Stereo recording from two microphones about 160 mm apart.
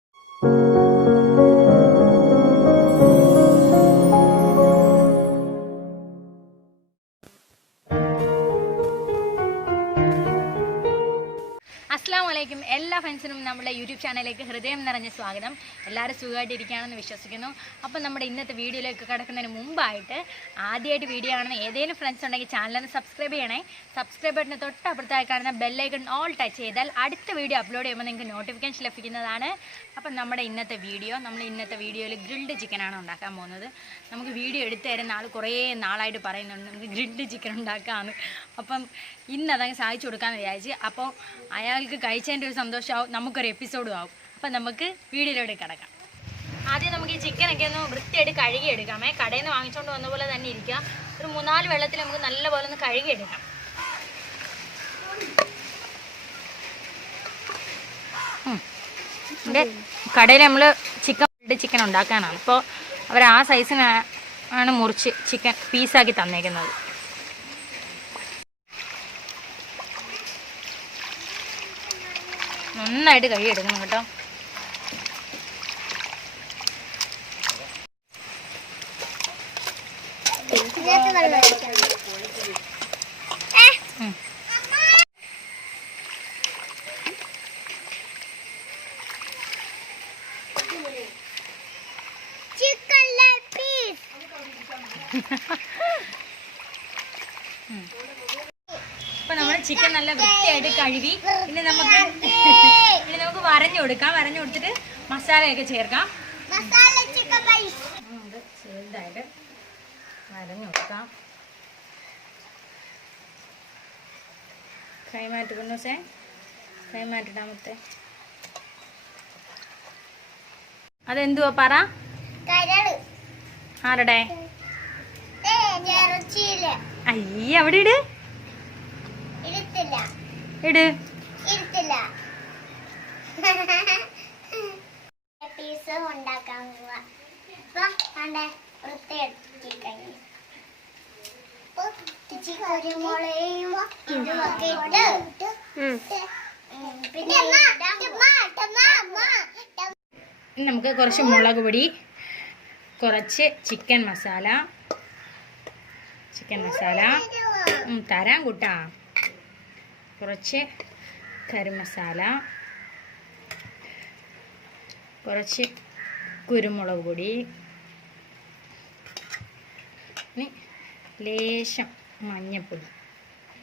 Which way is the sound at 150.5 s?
55° left (ahead or behind).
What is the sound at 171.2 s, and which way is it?
Speech, 50° left (ahead or behind).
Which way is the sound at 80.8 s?
45° right (ahead or behind).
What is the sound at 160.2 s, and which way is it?
A woman's voice, 65° left (ahead or behind).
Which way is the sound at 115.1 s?
55° left (ahead or behind).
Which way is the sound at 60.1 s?
10° right (ahead or behind).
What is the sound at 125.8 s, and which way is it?
Child singing, 20° left (ahead or behind).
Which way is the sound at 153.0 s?
65° left (ahead or behind).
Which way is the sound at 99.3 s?
10° right (ahead or behind).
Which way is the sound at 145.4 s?
20° right (ahead or behind).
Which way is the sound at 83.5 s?
55° right (ahead or behind).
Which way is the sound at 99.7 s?
10° right (ahead or behind).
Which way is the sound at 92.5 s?
70° right (ahead or behind).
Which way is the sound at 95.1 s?
10° left (ahead or behind).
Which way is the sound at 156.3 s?
55° left (ahead or behind).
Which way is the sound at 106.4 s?
15° right (ahead or behind).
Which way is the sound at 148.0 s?
15° right (ahead or behind).